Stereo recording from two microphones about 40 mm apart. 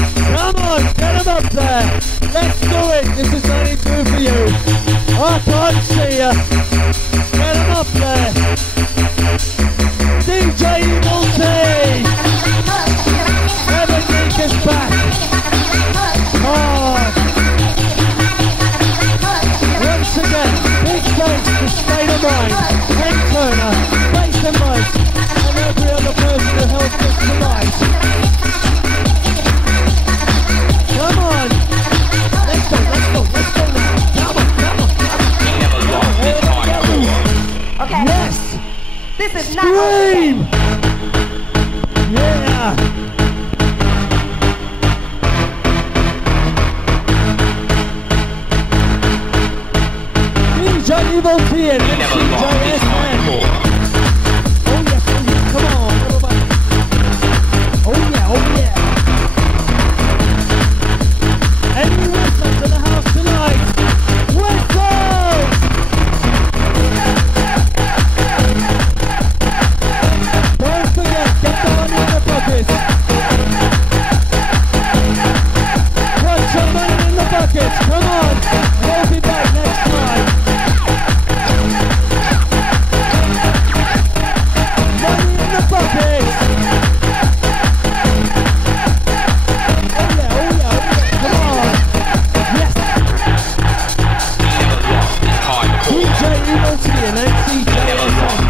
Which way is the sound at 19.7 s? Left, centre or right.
Left.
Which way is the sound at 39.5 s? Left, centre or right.
Left.